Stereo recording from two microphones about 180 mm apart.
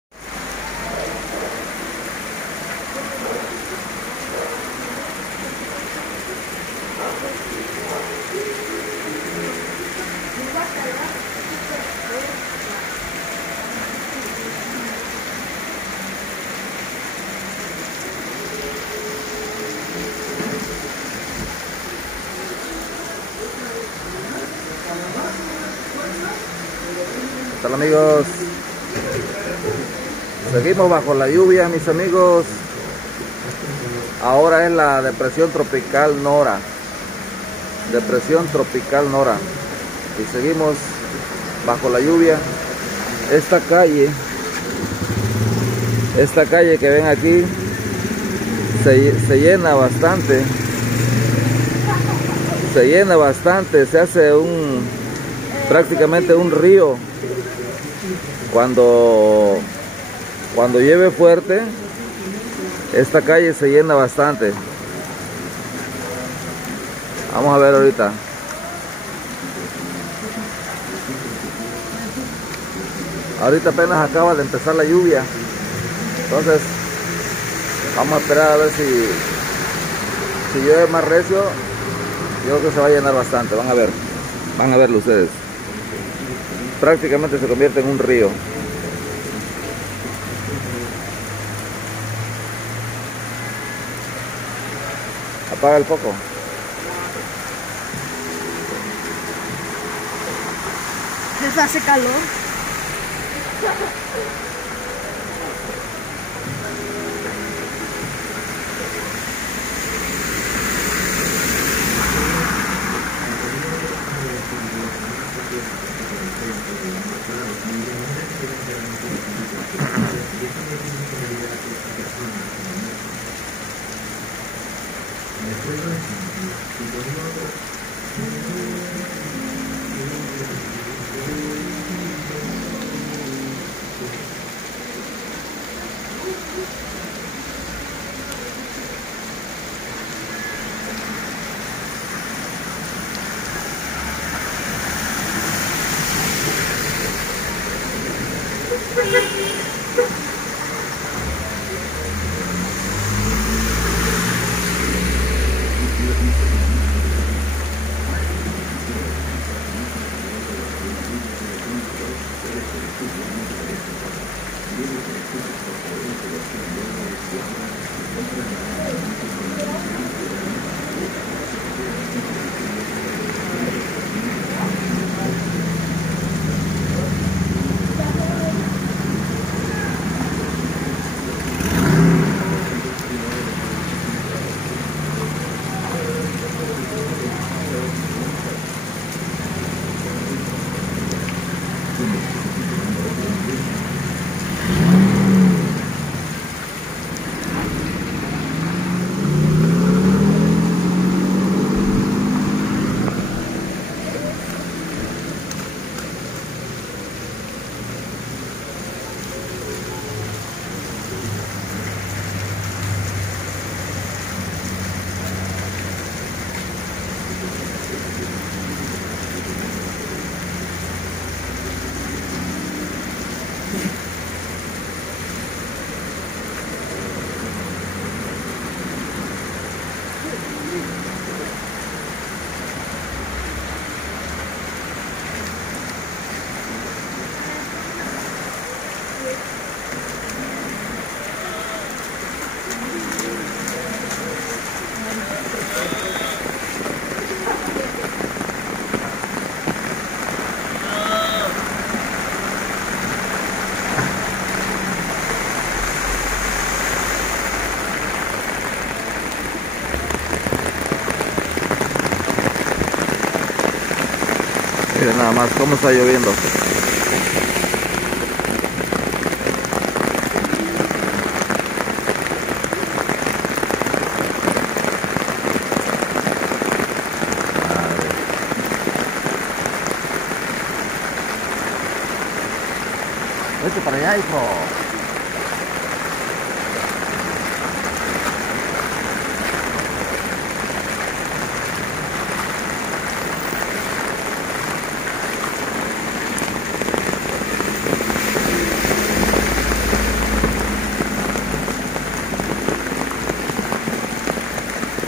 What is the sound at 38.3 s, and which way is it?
Speech, 15° right (ahead or behind).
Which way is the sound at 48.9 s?
25° right (ahead or behind).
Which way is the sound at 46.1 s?
30° right (ahead or behind).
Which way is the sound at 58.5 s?
25° right (ahead or behind).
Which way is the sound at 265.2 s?
10° right (ahead or behind).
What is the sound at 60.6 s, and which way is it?
Speech, 25° right (ahead or behind).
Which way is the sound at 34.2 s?
15° right (ahead or behind).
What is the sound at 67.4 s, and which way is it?
Speech, 15° right (ahead or behind).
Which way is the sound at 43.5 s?
30° right (ahead or behind).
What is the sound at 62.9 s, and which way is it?
Speech, 20° right (ahead or behind).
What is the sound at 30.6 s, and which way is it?
Speech, 15° right (ahead or behind).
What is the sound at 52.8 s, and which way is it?
Speech, 25° right (ahead or behind).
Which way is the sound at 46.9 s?
25° right (ahead or behind).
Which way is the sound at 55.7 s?
25° right (ahead or behind).